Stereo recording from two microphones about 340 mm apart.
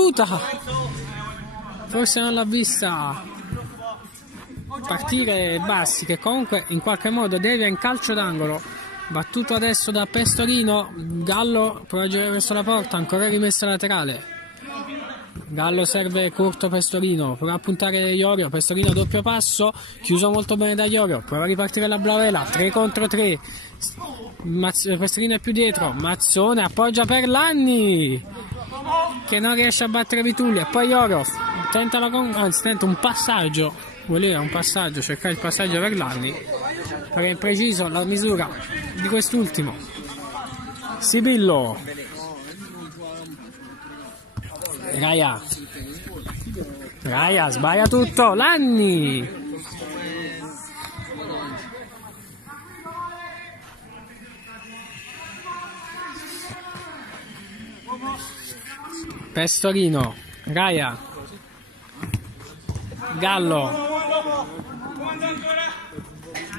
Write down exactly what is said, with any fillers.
Forse non l'ha vista partire Bassi, che comunque in qualche modo devia in calcio d'angolo. Battuto adesso da Pestorino. Gallo prova a girare verso la porta, ancora rimessa laterale. Gallo serve corto Pestorino, prova a puntare Iorio, Pestorino doppio passo, chiuso molto bene da Iorio, prova a ripartire la Blauela, tre contro tre. Pestorino è più dietro, Mazzone appoggia per Lanni che non riesce a battere Vitulli, e poi Iorio tenta, la con... anzi, tenta un passaggio, voleva un passaggio, cercare il passaggio per Lanni, però è impreciso la misura di quest'ultimo. Sibillo, Raia, Raia sbaglia tutto, Lanni, Pestorino, Raia, Gallo,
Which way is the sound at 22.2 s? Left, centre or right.
Centre.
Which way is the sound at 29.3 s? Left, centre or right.
Centre.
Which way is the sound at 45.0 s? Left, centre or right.
Centre.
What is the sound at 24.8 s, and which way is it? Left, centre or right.
Speech, centre.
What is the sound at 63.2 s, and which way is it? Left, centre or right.
Speech, centre.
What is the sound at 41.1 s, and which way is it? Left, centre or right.
Speech, centre.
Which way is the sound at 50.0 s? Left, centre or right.
Left.